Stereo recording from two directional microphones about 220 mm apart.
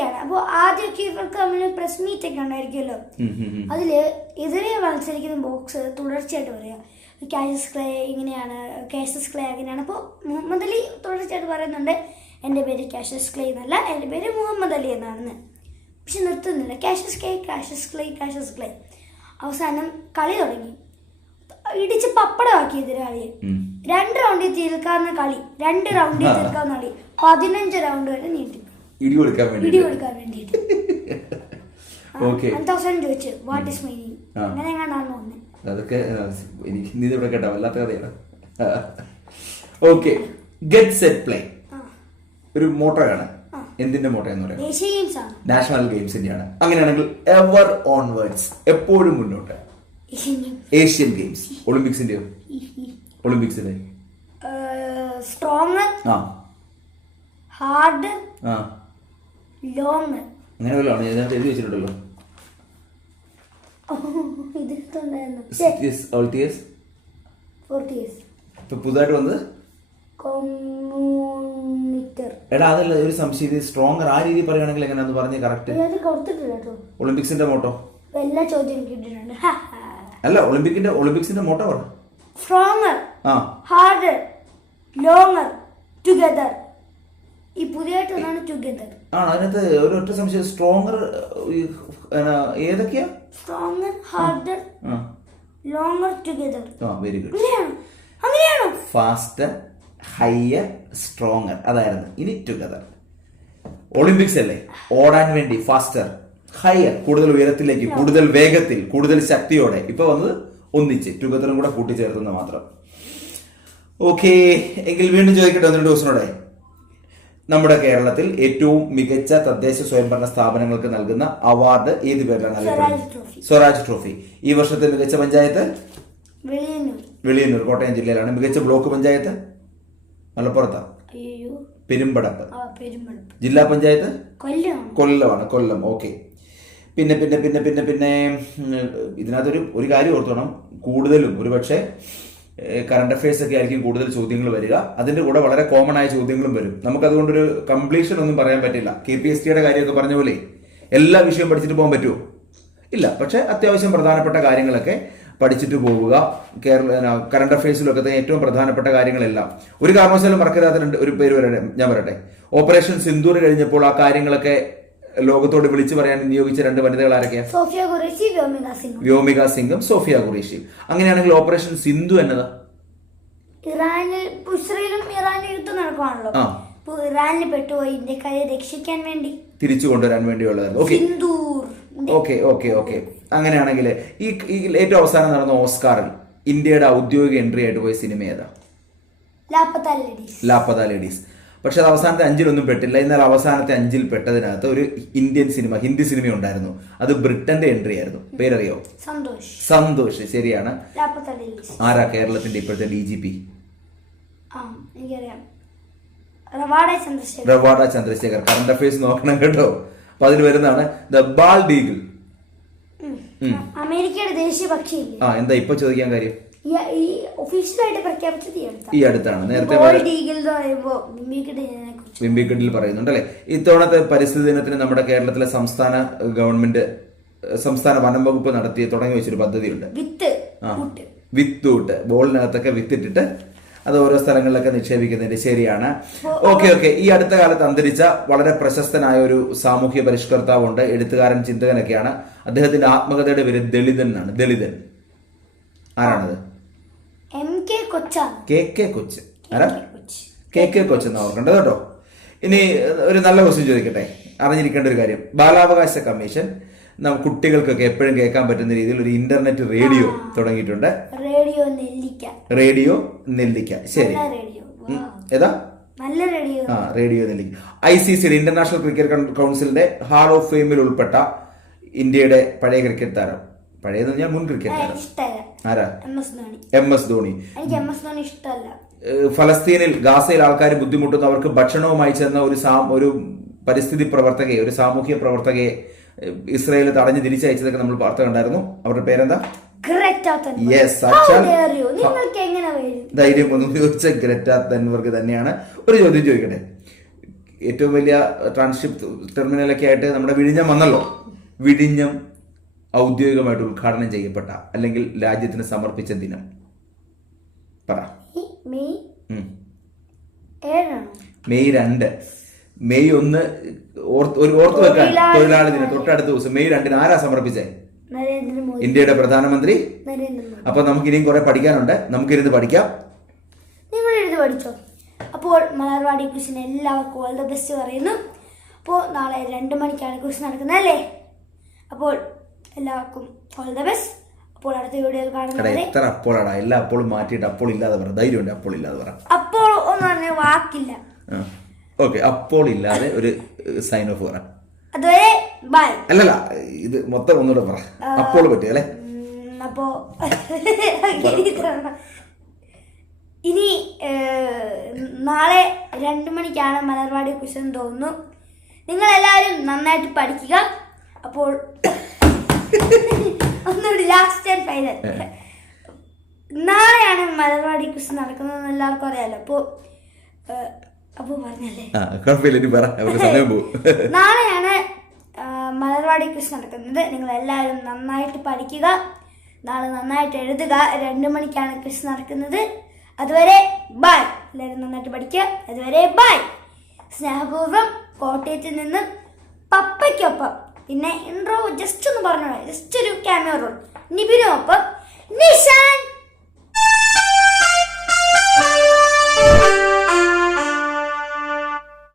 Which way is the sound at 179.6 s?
50° right (ahead or behind).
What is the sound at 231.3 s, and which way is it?
A man's voice, 50° right (ahead or behind).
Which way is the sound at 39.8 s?
45° right (ahead or behind).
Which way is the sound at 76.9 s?
50° right (ahead or behind).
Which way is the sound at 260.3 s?
50° right (ahead or behind).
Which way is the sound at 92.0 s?
50° right (ahead or behind).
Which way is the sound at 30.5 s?
50° right (ahead or behind).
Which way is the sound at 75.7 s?
10° right (ahead or behind).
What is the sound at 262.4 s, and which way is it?
Speech, 55° right (ahead or behind).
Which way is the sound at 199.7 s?
55° right (ahead or behind).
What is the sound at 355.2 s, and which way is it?
A woman's voice, 5° left (ahead or behind).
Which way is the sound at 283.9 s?
50° right (ahead or behind).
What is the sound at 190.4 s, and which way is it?
A man's voice, 55° right (ahead or behind).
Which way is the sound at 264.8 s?
50° right (ahead or behind).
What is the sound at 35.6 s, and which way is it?
Speech, 50° right (ahead or behind).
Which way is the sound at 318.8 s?
55° right (ahead or behind).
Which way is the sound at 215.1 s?
55° right (ahead or behind).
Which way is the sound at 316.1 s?
50° right (ahead or behind).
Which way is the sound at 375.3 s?
5° left (ahead or behind).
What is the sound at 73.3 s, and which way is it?
Speech, 50° right (ahead or behind).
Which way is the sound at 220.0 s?
Centre (ahead or behind).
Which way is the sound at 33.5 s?
5° left (ahead or behind).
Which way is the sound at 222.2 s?
55° right (ahead or behind).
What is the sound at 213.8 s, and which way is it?
A woman's voice, centre (ahead or behind).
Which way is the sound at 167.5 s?
5° right (ahead or behind).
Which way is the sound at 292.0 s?
50° right (ahead or behind).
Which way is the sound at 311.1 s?
55° right (ahead or behind).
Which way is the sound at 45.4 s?
50° right (ahead or behind).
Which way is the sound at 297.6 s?
55° right (ahead or behind).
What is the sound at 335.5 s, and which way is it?
Speech, 45° right (ahead or behind).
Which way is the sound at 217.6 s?
5° right (ahead or behind).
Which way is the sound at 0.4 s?
Centre (ahead or behind).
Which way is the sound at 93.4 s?
5° left (ahead or behind).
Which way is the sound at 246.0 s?
50° right (ahead or behind).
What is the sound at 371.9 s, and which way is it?
A man's voice, 50° right (ahead or behind).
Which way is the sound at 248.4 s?
55° right (ahead or behind).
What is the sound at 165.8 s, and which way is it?
A man's voice, 50° right (ahead or behind).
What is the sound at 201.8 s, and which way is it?
Speech, 55° right (ahead or behind).